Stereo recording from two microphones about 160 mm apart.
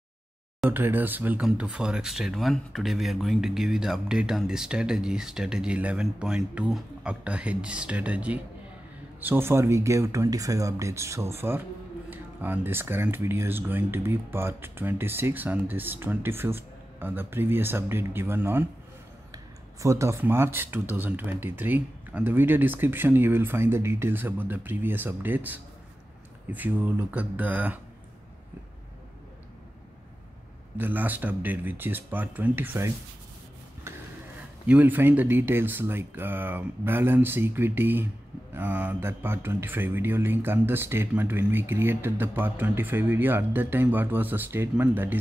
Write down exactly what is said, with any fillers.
Hello traders, welcome to Forex Trade One. Today we are going to give you the update on the strategy strategy eleven point two octa hedge strategy. So far we gave twenty-five updates so far, and this current video is going to be part twenty-six, and this twenty-fifth uh, the previous update given on fourth of March two thousand twenty-three. On the video description you will find the details about the previous updates. If you look at the the last update, which is part twenty-five, you will find the details like uh, balance, equity, uh, that part twenty-five video link, and the statement. When we created the part twenty-five video, at that time what was the statement, that is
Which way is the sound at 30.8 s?
10° right (ahead or behind).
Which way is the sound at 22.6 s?
10° right (ahead or behind).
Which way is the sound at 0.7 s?
15° right (ahead or behind).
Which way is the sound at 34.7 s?
10° right (ahead or behind).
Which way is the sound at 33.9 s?
15° right (ahead or behind).